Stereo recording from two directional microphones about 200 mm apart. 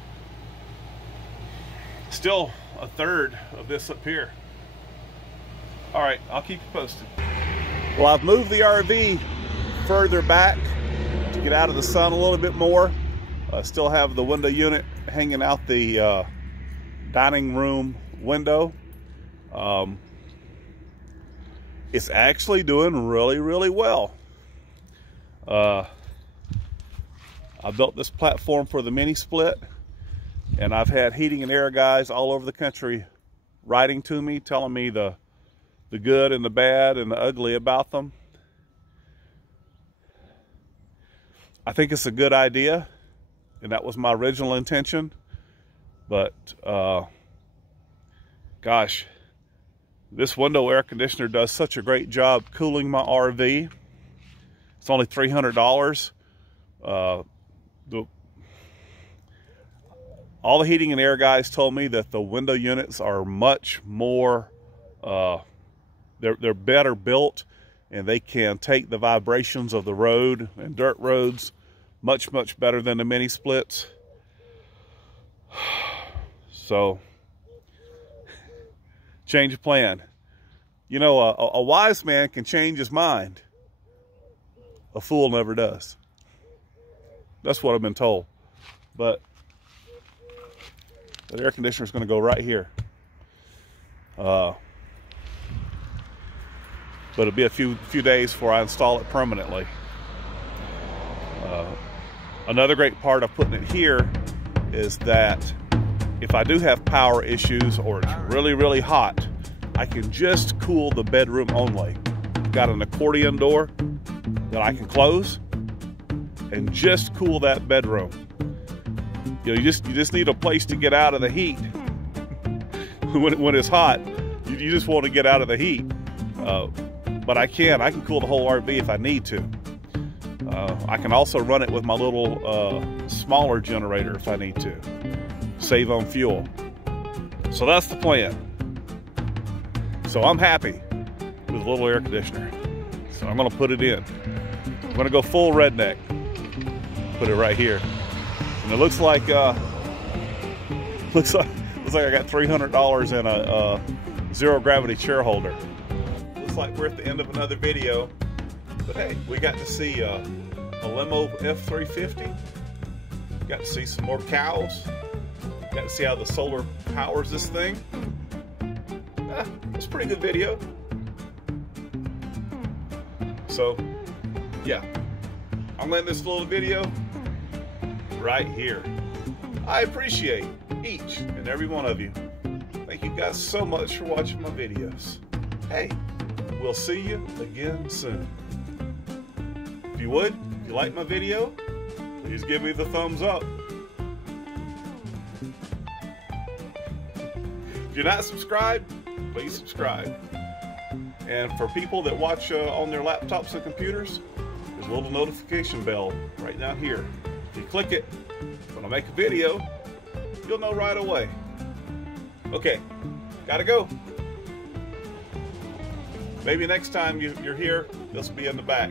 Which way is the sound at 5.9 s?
5° right (ahead or behind).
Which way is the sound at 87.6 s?
15° right (ahead or behind).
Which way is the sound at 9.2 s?
35° left (ahead or behind).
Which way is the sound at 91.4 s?
20° right (ahead or behind).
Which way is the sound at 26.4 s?
Centre (ahead or behind).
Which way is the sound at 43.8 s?
15° right (ahead or behind).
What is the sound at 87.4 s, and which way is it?
A man's voice, 15° right (ahead or behind).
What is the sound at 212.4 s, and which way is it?
Speech, 10° right (ahead or behind).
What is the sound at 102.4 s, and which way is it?
Speech, 5° right (ahead or behind).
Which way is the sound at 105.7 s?
Centre (ahead or behind).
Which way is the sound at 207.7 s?
10° right (ahead or behind).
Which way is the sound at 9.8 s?
15° right (ahead or behind).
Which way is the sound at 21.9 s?
15° right (ahead or behind).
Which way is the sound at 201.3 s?
10° right (ahead or behind).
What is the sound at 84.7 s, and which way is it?
Speech, 15° right (ahead or behind).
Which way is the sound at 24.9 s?
10° right (ahead or behind).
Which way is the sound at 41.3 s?
10° right (ahead or behind).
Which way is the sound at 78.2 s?
10° right (ahead or behind).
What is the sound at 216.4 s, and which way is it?
Speech, 10° right (ahead or behind).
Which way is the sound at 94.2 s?
20° right (ahead or behind).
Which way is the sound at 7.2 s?
45° left (ahead or behind).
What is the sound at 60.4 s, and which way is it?
Speech, 10° right (ahead or behind).